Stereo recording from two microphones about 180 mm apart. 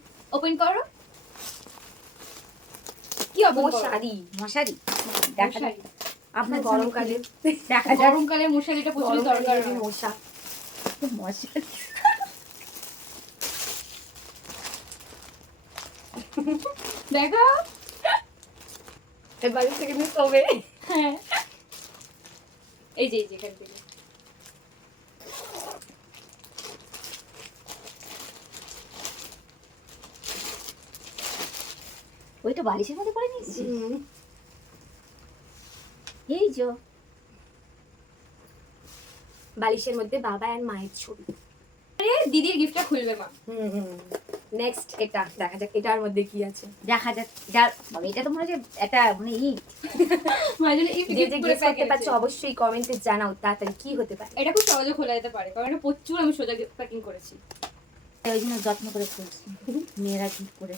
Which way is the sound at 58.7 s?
5° left (ahead or behind).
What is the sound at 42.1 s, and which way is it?
A woman's voice, 25° left (ahead or behind).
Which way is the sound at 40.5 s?
10° right (ahead or behind).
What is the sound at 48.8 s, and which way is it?
A child's voice, 10° left (ahead or behind).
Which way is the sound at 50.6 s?
25° left (ahead or behind).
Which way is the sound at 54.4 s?
25° left (ahead or behind).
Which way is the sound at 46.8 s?
10° left (ahead or behind).